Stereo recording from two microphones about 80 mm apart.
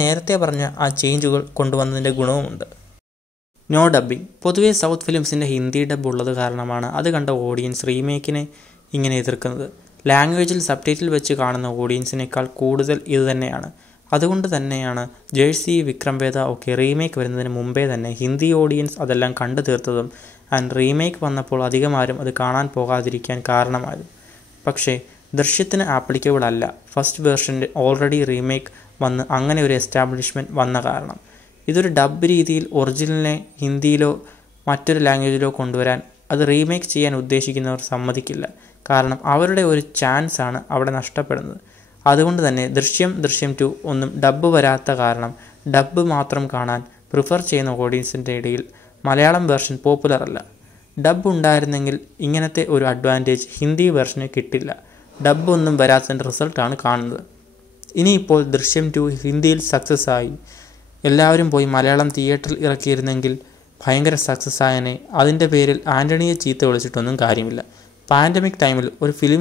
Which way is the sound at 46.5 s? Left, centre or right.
Left.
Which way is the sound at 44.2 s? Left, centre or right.
Left.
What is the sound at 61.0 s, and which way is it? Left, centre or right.
Speech, left.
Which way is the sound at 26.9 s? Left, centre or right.
Left.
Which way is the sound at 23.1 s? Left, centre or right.
Left.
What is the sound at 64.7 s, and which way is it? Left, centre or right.
Speech, left.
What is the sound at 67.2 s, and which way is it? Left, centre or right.
Speech, left.